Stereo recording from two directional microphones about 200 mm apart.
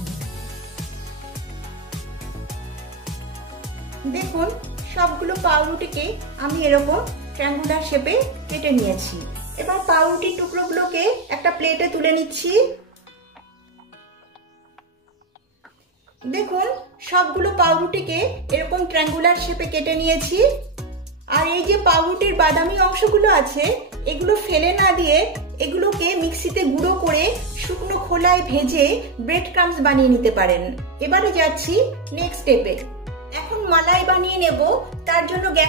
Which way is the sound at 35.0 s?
50° right (ahead or behind).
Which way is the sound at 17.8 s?
50° right (ahead or behind).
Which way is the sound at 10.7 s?
60° right (ahead or behind).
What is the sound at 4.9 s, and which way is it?
A woman's voice, 60° right (ahead or behind).